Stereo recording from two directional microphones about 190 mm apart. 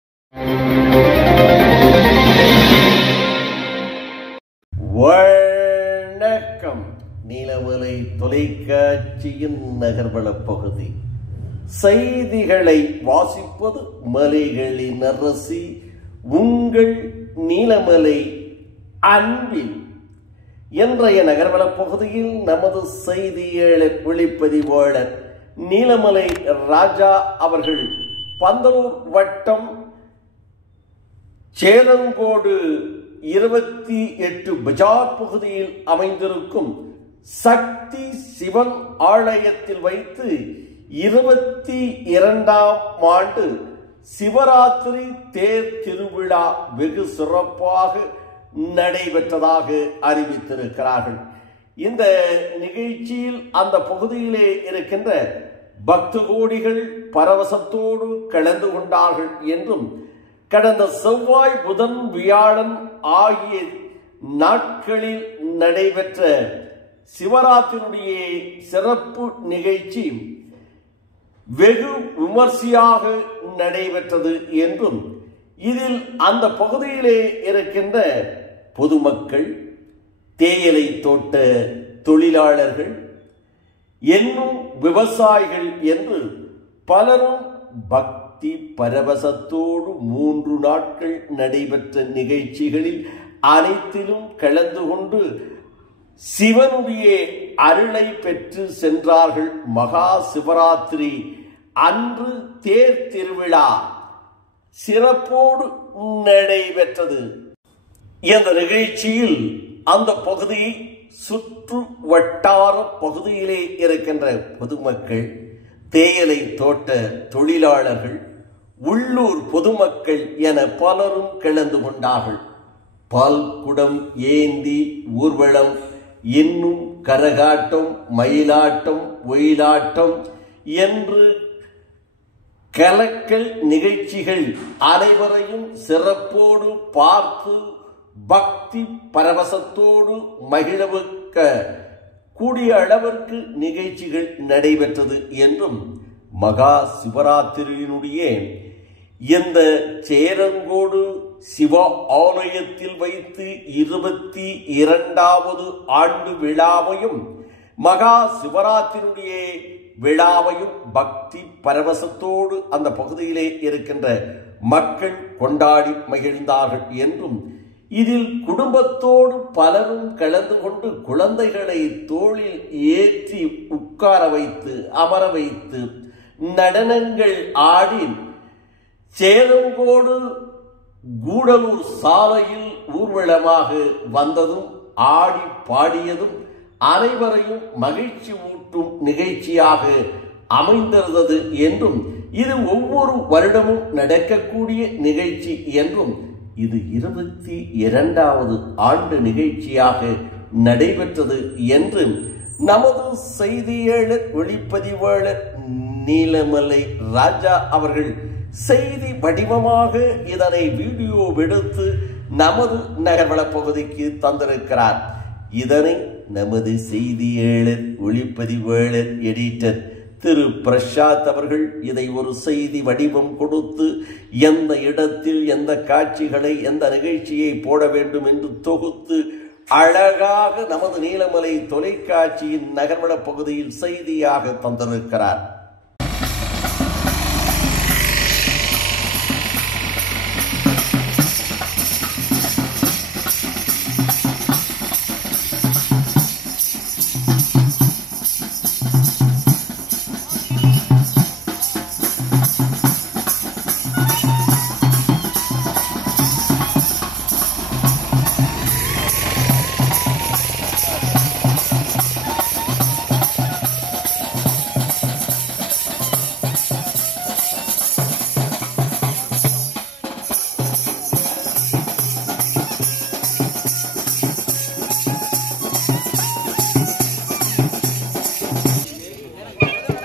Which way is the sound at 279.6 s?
45° left (ahead or behind).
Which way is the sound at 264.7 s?
5° left (ahead or behind).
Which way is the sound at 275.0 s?
25° left (ahead or behind).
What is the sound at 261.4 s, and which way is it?
Music, centre (ahead or behind).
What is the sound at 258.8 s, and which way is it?
Music, 50° left (ahead or behind).